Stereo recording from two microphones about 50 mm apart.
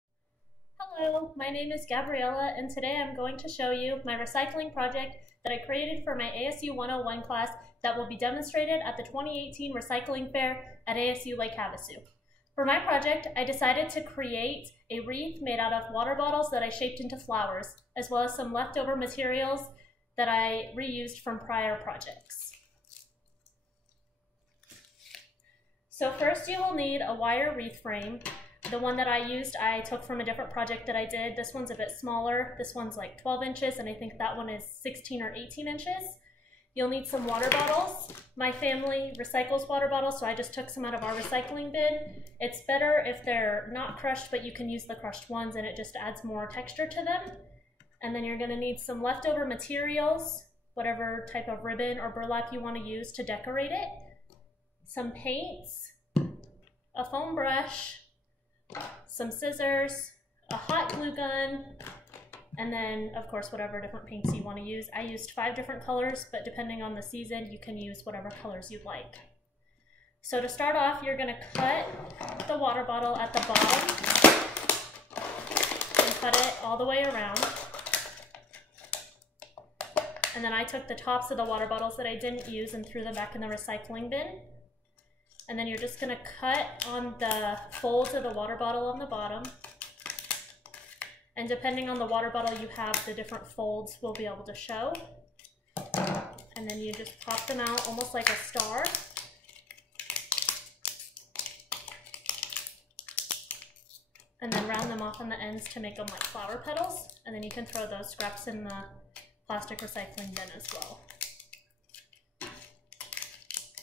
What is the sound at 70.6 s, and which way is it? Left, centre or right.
A woman's voice, left.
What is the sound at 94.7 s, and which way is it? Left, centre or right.
A woman's voice, left.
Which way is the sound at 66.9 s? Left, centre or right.
Left.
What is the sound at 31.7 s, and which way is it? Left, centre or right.
A woman's voice, left.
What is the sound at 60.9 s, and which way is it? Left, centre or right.
A woman's voice, left.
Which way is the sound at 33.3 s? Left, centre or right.
Left.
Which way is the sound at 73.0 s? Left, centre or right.
Left.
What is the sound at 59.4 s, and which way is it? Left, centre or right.
A woman's voice, left.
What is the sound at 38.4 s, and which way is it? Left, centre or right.
A woman's voice, left.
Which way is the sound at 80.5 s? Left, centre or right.
Left.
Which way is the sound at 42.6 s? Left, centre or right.
Left.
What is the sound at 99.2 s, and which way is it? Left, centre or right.
Typewriter, left.